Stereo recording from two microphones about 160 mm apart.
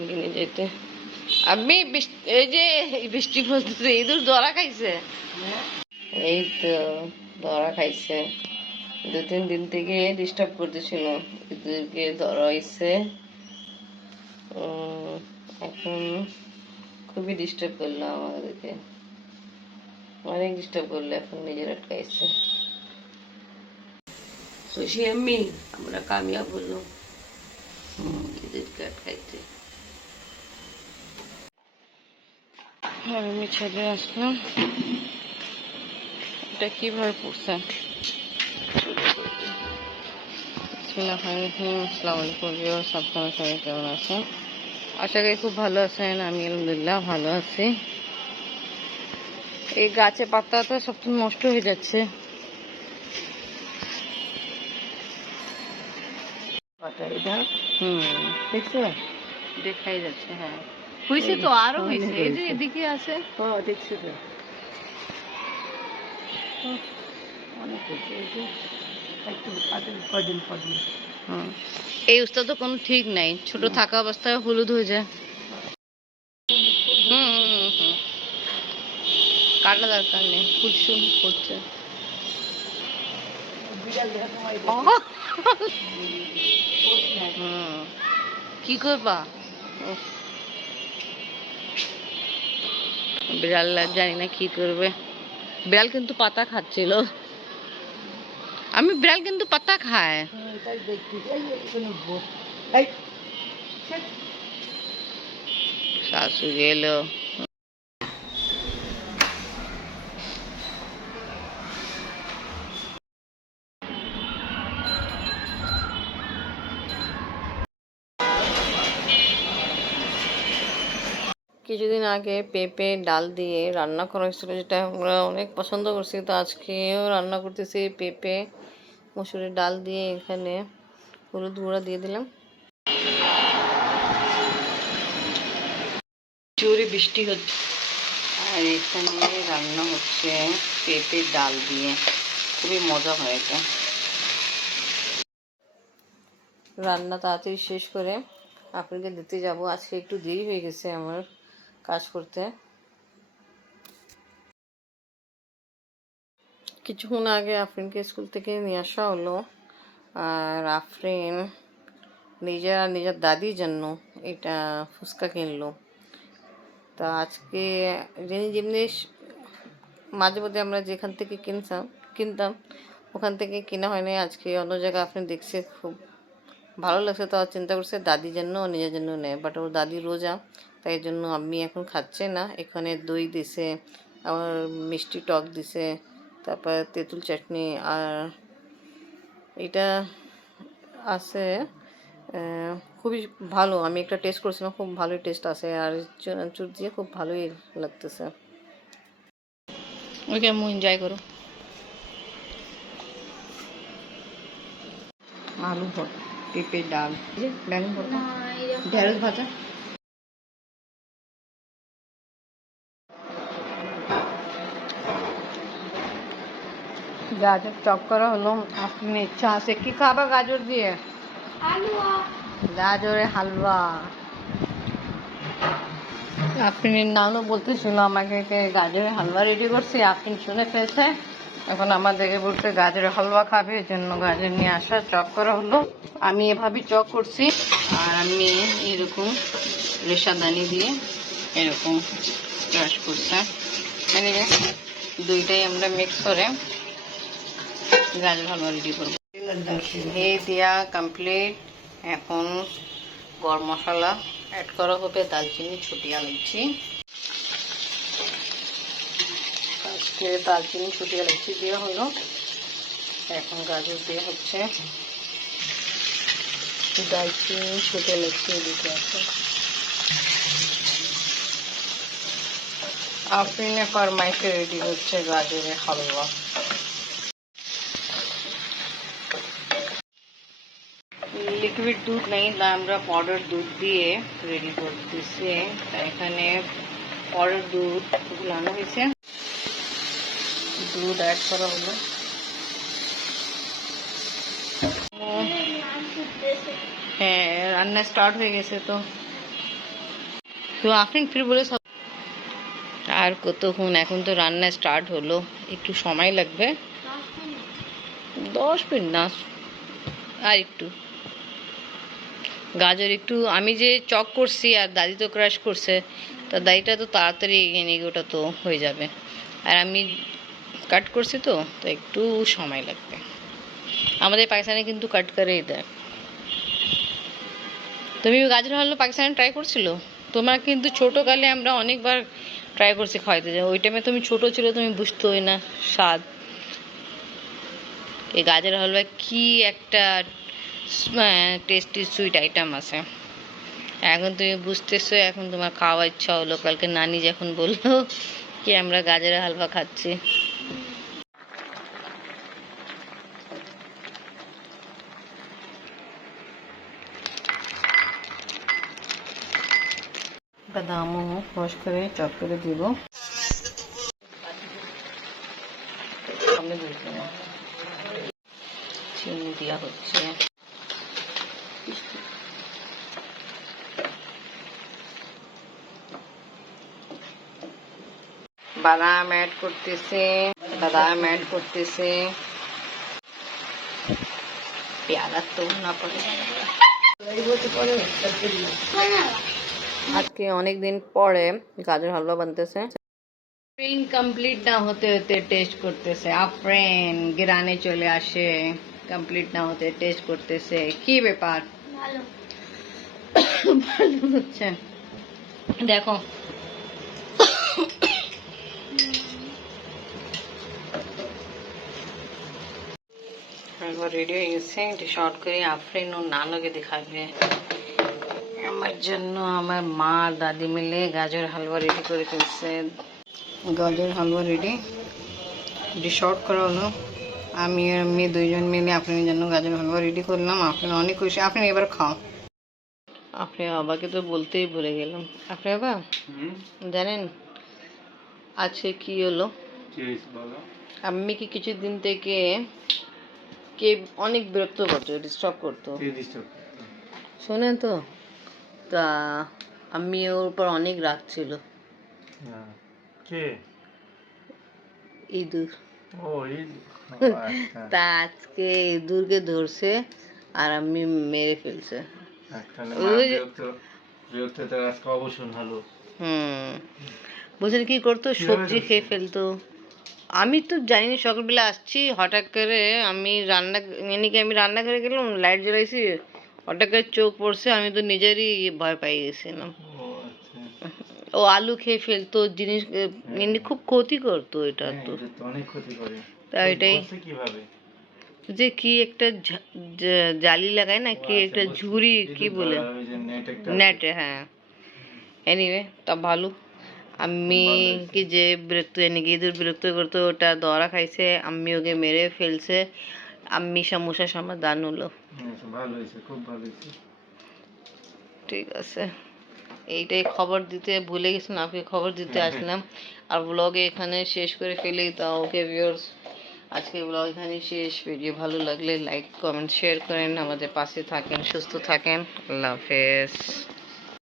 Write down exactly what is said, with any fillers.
নিয়ে যেতে আমি এই যে বৃষ্টি পড়তেছে ইঁদুর ধরা খাইছে এই তো ধরা খাইছে দু তিন দিন থেকে ডিস্টার্ব করতেছিল ইঁদুরকে ধরা হয়েছে এখন খুবই ডিস্টার্ব করলো আমাদেরকে অনেক ডিস্টার্ব করলো এখন নিজের আটকাইছে খুশি আমি আমরা কামিয়াব হলো ইঁদুরকে আটকাইতে আমি ছেলে আসলাম এটা কিভাবে পড়ছে আসসালামু আলাইকুম ভিউয়ার্স আপনারা সবাই কেমন আছেন আশা করি খুব ভালো আছেন আমি আলহামদুলিল্লাহ ভালো আছি এই গাছে পাতা তো সব নষ্ট হয়ে যাচ্ছে পাতা এটা হুম দেখছো দেখাই যাচ্ছে হ্যাঁ হইছে তো আরো হইছে এই যে এদিকে আছে হ্যাঁ দেখছি তো অনেক হইছে এই যে একটু পাতা পদিন পদিন হ্যাঁ এই অবস্থা তো কোনো ঠিক নাই ছোট থাকা অবস্থায় হলুদ হয়ে যায় হুম হুম কাটা দরকার নেই কুসুম করছে কি করবা বিড়াল জানি না কি করবে বিড়াল কিন্তু পাতা খাচ্ছিল আমি বিড়াল কিন্তু পাতা খায় শাশু গেল কিছুদিন আগে পেঁপে ডাল দিয়ে রান্না করা হয়েছিল যেটা আমরা অনেক পছন্দ করছি তো আজকেও রান্না করতেছি পেঁপে মসুরের ডাল দিয়ে এখানে হলুদ গুঁড়া দিয়ে দিলাম জোরে বৃষ্টি হচ্ছে আর এখানে রান্না হচ্ছে পেঁপে ডাল দিয়ে খুবই মজা হয় এটা রান্না তাড়াতাড়ি শেষ করে আপনাকে দিতে যাব আজকে একটু দেরি হয়ে গেছে আমার কাজ করতে কিছুক্ষণ আগে আফরিনকে স্কুল থেকে নিয়ে আসা হলো আর আফরিন নিজের আর নিজের দাদির জন্য এটা ফুচকা কিনলো তা আজকে যিনি জিনিস মাঝে মধ্যে আমরা যেখান থেকে কিনতাম কিনতাম ওখান থেকে কেনা হয়নি আজকে অন্য জায়গায় আফরিন দেখছে খুব ভালো লাগছে তো চিন্তা করছে দাদির জন্য ও নিজের জন্য নেয় বাট ওর দাদি রোজা তাই জন্য আমি এখন খাচ্ছে না এখানে দই দিছে আমার মিষ্টি টক দিছে তারপর তেঁতুল চাটনি আর এটা আছে খুবই ভালো আমি একটা টেস্ট করছিলাম খুব ভালোই টেস্ট আছে আর চুর দিয়ে খুব ভালোই লাগতেছে ওকে আমি এনজয় করো আলু ভর্তা পেঁপে ডাল বেগুন ভর্তা ঢেঁড়স ভাজা গাজর চপ করা হলো আপনি ইচ্ছা আছে কি খাবা গাজর দিয়ে হালুয়া গাজরের হালুয়া আপনি নানু বলতেছিল আমাকে গাজরের হালুয়া রেডি করছি আপনি শুনে ফেলছে এখন আমাদেরকে বলতে গাজরের হালুয়া খাবে এই জন্য গাজর নিয়ে আসা চপ করা হলো আমি এভাবেই চপ করছি আর আমি এরকম রেশাদানি দিয়ে এরকম ক্রাশ করছি মানে দুইটাই আমরা মিক্স করে গাজর হালুয়া রেডি করবো এই দিয়া কমপ্লিট এখন গরম মশলা অ্যাড করা হবে দালচিনি ছুটিয়া লিখছি আজকে দালচিনি ছুটিয়া লিখছি দেওয়া হলো এখন গাজর দিয়ে হচ্ছে দালচিনি ছুটিয়া লিখছি দিতে আছে আফরিনে ফরমাইশে রেডি হচ্ছে গাজরের হালুয়া লিকুইড দুধ নেই, তাই আমরা পাউডার দুধ দিয়ে রেডি করতেছি। তাই এখানে পাউডার দুধ গুলানো হয়েছে, দুধ অ্যাড করা হলো। হ্যাঁ, রান্না স্টার্ট হয়ে গেছে। তো তো আফরিন ফির বলে সব আর কতক্ষণ, এখন তো রান্না স্টার্ট হলো, একটু সময় লাগবে, দশ মিনিট না আর একটু। গাজর একটু আমি যে চক করছি আর দাদি তো ক্রাশ করছে, তা দাদিটা তো তাড়াতাড়ি ওটা তো হয়ে যাবে, আর আমি কাট করছি তো তো একটু সময় লাগবে। আমাদের পাকিস্তানে কিন্তু কাট করেই দেয়। তুমি গাজর হালুয়া পাকিস্তানে ট্রাই করছিল? তোমার কিন্তু ছোটোকালে আমরা অনেকবার ট্রাই করছি খাওয়াইতে, যাও ওই টাইমে তুমি ছোটো ছিল, তুমি বুঝতোই না স্বাদ। এই গাজর হালুয়া কি একটা টেস্টি সুইট আইটেম আছে, এখন তুমি বুঝতেছো, এখন তোমার খাওয়ার ইচ্ছা হলো। কালকে নানি যখন বললো কি আমরা গাজরের হালুয়া খাচ্ছি। বাদামও ওয়াশ করে চপ করে দিব। চিনি দেওয়া হচ্ছে, বাদাম অ্যাড করতেছে, বাদাম অ্যাড করতেছে, পেয়ারা তো না পড়ে। আজকে অনেকদিন পরে গাজর হালুয়া বানতেছে। আফরিন কমপ্লিট না হতে হতে টেস্ট করতেছে। আফরিন গিরানে চলে আসে, কমপ্লিট না হতে টেস্ট করতেছে। কি ব্যাপার? ভালো ভালো হচ্ছে, দেখো হালুয়া রেডি হয়ে গেছে। এটি শর্ট করে আফরিন ও নানুকে দেখাবে। আমার জন্য আমার মা দাদি মিলে গাজর হালুয়া রেডি করে ফেলছে। গাজর হালুয়া রেডি, এটি শর্ট করা হলো। আমি আর মেয়ে দুইজন মিলে আফরিনের জন্য গাজর হালুয়া রেডি করলাম। আফরিন অনেক খুশি। আফরিন এবার খাও। আফরিন বাবাকে তো বলতেই ভুলে গেলাম। আফরিন বাবা জানেন আজকে কি হলো? আমি কি কিছুদিন থেকে কে অনেক বিরক্ত করতো, ডিস্টার্ব করতো, শোনেন তো, তা আমি ওর উপর অনেক রাগ ছিল। ইঁদুর। তা আজকে ইঁদুরকে ধরছে আর আমি মেরে ফেলছে। হুম, বুঝলেন কি করতো, সবজি খেয়ে ফেলতো। আমি তো জানি সকালবেলা আসছি, হঠাৎ করে আমি রান্না এনিকে আমি রান্না করে গেলাম, লাইট জ্বালাইছি, হঠাৎ করে চোখ পড়ছে, আমি তো নিজেরই ভয় পাই গেছিলাম। ও আলু খেয়ে ফেলতো, জিনিস এমনি খুব ক্ষতি করতো। এটা তো অনেক ক্ষতি করে। তাই এটাই যে কি একটা জালি লাগায় না, কি একটা ঝুড়ি কি বলে, নেটে। হ্যাঁ, এনিওয়ে তা ভালো। আমি কি যে বিরক্ত এনিকে ইঁদুর বিরক্ত করতো, ওটা দরা খাইছে, আমি ওকে মেরে ফেলছে। আমি সমস্যার সমাধান হলো। ভালো হয়েছে, খুব ভালো হয়েছে। ঠিক আছে, এইটাই খবর দিতে ভুলে গেছিলাম, আপনাকে খবর দিতে আসলাম। আর ব্লগে এখানে শেষ করে ফেলি। তা ওকে ভিউয়ার্স, আজকে ব্লগ এখানে শেষ। ভিডিও ভালো লাগলে লাইক কমেন্ট শেয়ার করেন, আমাদের পাশে থাকেন, সুস্থ থাকেন। আল্লাহ হাফেজ।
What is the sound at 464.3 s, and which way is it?
Speech, 30° left (ahead or behind).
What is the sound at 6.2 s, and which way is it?
Speech, 10° right (ahead or behind).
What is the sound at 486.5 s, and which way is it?
Speech, 20° left (ahead or behind).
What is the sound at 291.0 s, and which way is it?
A woman's voice, centre (ahead or behind).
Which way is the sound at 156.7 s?
5° right (ahead or behind).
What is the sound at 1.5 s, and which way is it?
A woman's voice, 5° right (ahead or behind).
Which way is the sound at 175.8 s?
25° right (ahead or behind).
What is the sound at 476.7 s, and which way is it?
Speech, 15° left (ahead or behind).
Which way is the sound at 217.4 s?
15° left (ahead or behind).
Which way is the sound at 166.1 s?
10° right (ahead or behind).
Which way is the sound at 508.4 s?
10° left (ahead or behind).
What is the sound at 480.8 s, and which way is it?
Speech, 20° left (ahead or behind).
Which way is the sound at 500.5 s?
15° left (ahead or behind).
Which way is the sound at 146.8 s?
15° right (ahead or behind).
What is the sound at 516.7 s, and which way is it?
Speech, centre (ahead or behind).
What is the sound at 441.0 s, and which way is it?
Speech, 5° left (ahead or behind).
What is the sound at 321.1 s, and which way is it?
Speech, 5° right (ahead or behind).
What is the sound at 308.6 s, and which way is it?
A woman's voice, 5° right (ahead or behind).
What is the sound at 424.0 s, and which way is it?
A woman's voice, 10° right (ahead or behind).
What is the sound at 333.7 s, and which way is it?
A woman's voice, 5° left (ahead or behind).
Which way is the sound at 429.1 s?
5° right (ahead or behind).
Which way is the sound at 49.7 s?
15° left (ahead or behind).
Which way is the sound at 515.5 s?
20° left (ahead or behind).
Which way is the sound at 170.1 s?
10° right (ahead or behind).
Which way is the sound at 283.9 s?
Centre (ahead or behind).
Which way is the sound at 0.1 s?
5° right (ahead or behind).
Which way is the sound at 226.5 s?
55° left (ahead or behind).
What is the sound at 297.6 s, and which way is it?
A woman's voice, 15° right (ahead or behind).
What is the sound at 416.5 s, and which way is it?
A woman's voice, 10° right (ahead or behind).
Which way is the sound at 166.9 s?
10° right (ahead or behind).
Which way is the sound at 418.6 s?
5° right (ahead or behind).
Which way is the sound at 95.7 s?
20° left (ahead or behind).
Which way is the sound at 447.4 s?
15° right (ahead or behind).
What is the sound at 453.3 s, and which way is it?
Speech, 15° right (ahead or behind).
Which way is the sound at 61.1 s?
5° right (ahead or behind).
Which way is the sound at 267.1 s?
Centre (ahead or behind).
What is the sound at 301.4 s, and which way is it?
Speech, 20° left (ahead or behind).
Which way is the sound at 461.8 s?
10° right (ahead or behind).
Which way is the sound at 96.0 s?
35° left (ahead or behind).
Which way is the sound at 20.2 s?
10° right (ahead or behind).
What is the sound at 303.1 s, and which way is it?
A woman's voice, centre (ahead or behind).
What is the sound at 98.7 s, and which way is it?
A woman's voice, 10° left (ahead or behind).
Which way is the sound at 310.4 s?
5° right (ahead or behind).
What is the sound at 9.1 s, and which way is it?
A woman's voice, 5° right (ahead or behind).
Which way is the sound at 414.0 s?
10° right (ahead or behind).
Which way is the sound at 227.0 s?
30° left (ahead or behind).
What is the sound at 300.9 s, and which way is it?
A woman's voice, centre (ahead or behind).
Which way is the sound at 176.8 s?
10° right (ahead or behind).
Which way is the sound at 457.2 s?
15° right (ahead or behind).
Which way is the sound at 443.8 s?
5° right (ahead or behind).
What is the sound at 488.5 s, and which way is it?
Speech, 20° left (ahead or behind).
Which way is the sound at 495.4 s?
20° left (ahead or behind).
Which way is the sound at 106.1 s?
10° left (ahead or behind).